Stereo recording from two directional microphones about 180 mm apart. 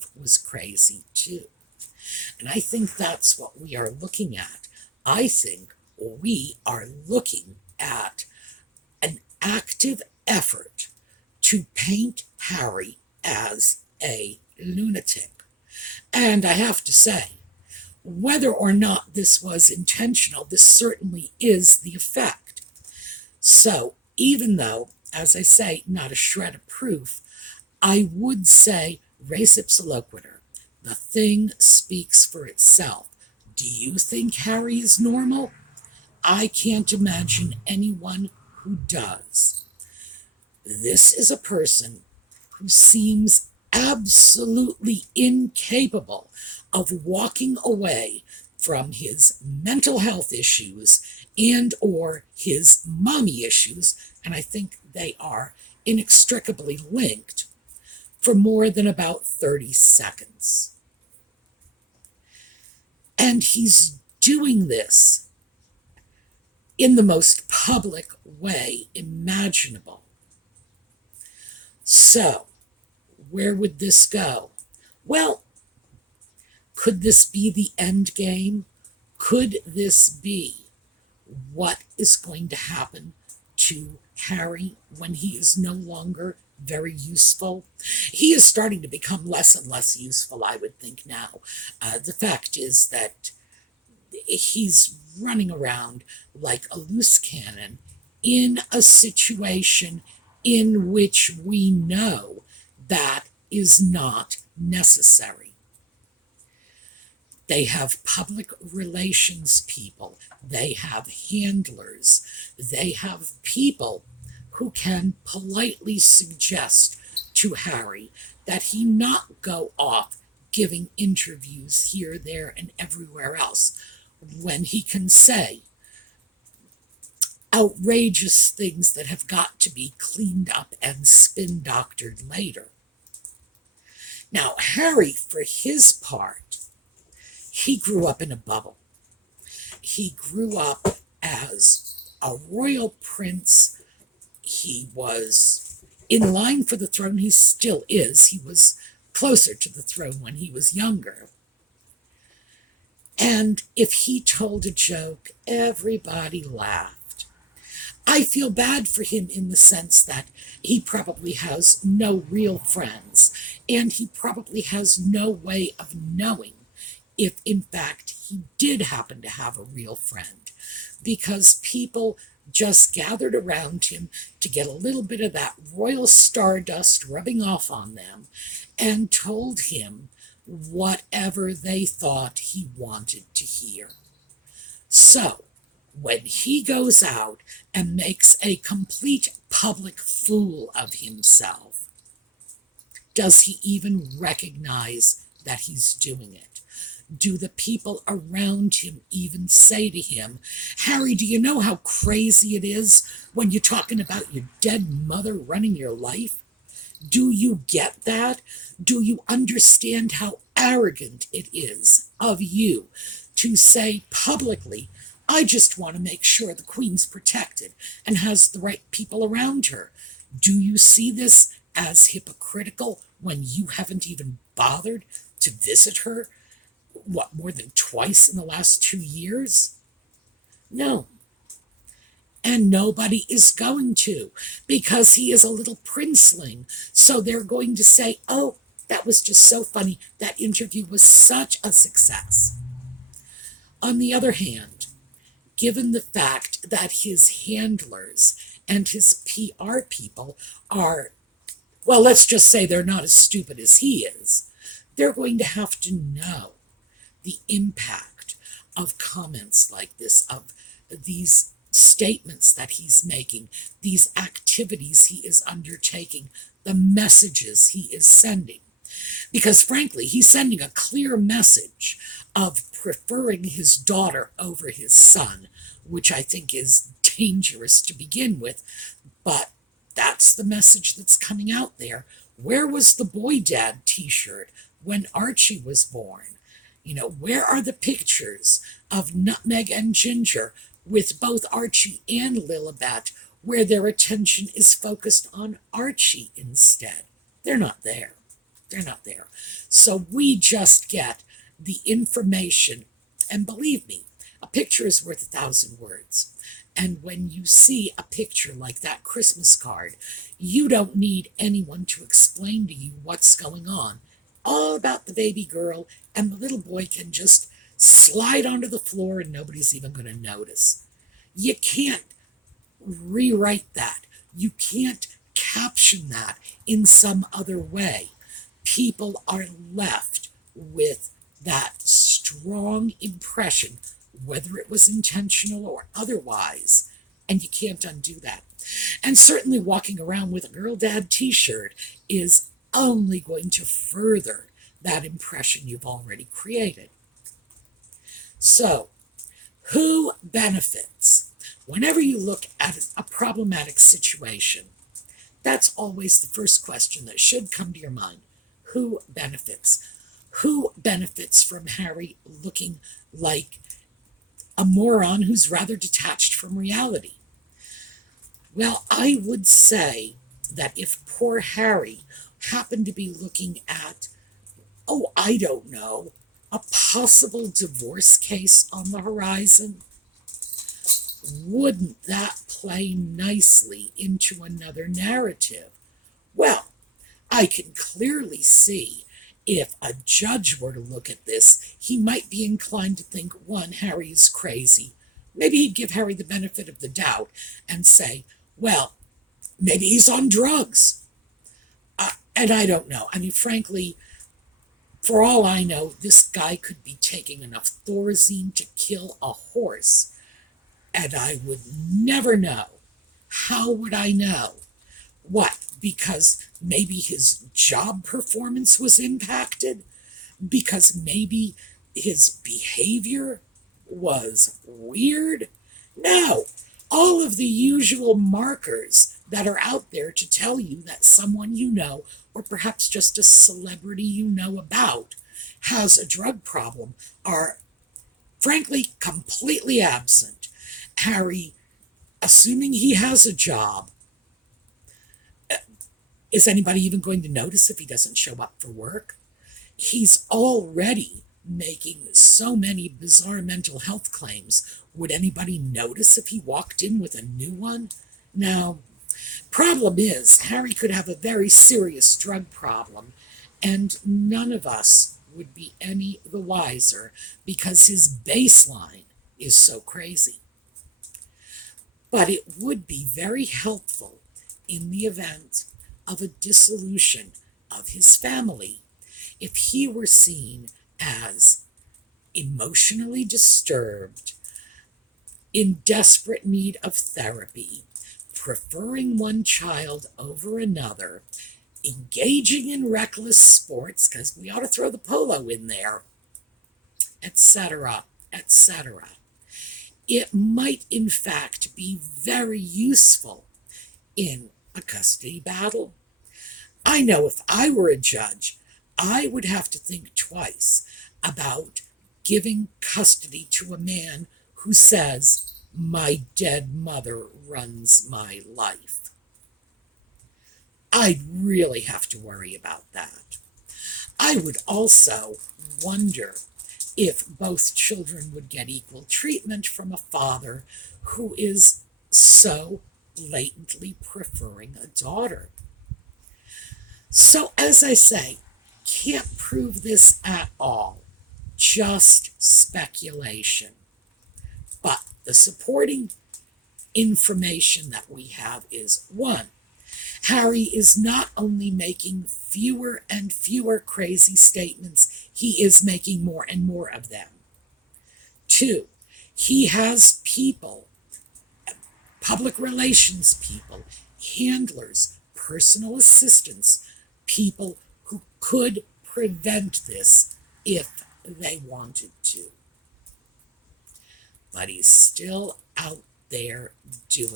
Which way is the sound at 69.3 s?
50° right (ahead or behind).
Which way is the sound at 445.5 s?
50° right (ahead or behind).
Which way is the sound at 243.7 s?
50° right (ahead or behind).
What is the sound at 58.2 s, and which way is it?
Speech, 45° right (ahead or behind).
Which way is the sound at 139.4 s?
50° right (ahead or behind).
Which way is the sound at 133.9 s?
50° right (ahead or behind).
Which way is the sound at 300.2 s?
45° right (ahead or behind).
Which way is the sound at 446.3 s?
45° right (ahead or behind).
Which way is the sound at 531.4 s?
45° right (ahead or behind).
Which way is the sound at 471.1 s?
50° right (ahead or behind).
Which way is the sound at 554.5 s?
45° right (ahead or behind).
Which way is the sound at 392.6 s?
45° right (ahead or behind).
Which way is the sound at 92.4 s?
45° right (ahead or behind).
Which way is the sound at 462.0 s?
50° right (ahead or behind).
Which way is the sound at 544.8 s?
50° right (ahead or behind).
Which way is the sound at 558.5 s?
50° right (ahead or behind).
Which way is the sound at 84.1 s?
50° right (ahead or behind).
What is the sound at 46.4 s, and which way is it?
Speech, 45° right (ahead or behind).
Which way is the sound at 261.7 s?
45° right (ahead or behind).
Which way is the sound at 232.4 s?
45° right (ahead or behind).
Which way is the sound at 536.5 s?
45° right (ahead or behind).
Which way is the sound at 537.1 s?
45° right (ahead or behind).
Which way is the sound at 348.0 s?
50° right (ahead or behind).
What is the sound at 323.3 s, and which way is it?
Speech, 50° right (ahead or behind).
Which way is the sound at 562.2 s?
50° right (ahead or behind).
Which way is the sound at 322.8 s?
25° right (ahead or behind).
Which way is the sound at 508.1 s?
50° right (ahead or behind).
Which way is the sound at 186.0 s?
45° right (ahead or behind).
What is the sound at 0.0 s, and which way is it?
Speech, 45° right (ahead or behind).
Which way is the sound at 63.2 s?
45° right (ahead or behind).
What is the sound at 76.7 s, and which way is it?
Speech, 45° right (ahead or behind).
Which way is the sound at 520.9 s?
50° right (ahead or behind).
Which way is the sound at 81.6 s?
45° right (ahead or behind).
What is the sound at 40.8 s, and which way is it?
Speech, 50° right (ahead or behind).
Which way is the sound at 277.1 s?
45° right (ahead or behind).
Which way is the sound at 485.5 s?
45° right (ahead or behind).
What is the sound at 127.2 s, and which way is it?
Speech, 45° right (ahead or behind).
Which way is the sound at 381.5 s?
50° right (ahead or behind).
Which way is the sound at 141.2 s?
50° right (ahead or behind).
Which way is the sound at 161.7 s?
45° right (ahead or behind).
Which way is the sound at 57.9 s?
45° right (ahead or behind).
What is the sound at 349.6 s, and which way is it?
Speech, 50° right (ahead or behind).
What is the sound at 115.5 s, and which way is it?
Speech, 45° right (ahead or behind).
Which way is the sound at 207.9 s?
50° right (ahead or behind).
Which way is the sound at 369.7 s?
50° right (ahead or behind).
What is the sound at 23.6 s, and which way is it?
Speech, 45° right (ahead or behind).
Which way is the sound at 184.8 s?
50° right (ahead or behind).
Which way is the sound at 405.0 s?
45° right (ahead or behind).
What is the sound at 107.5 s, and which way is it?
Speech, 50° right (ahead or behind).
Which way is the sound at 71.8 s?
50° right (ahead or behind).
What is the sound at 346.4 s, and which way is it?
Speech, 50° right (ahead or behind).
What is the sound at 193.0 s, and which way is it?
Speech, 45° right (ahead or behind).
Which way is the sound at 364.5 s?
45° right (ahead or behind).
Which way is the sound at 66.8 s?
45° right (ahead or behind).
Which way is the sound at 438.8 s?
45° right (ahead or behind).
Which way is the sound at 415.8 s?
45° right (ahead or behind).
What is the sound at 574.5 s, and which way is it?
Speech, 50° right (ahead or behind).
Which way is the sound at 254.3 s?
45° right (ahead or behind).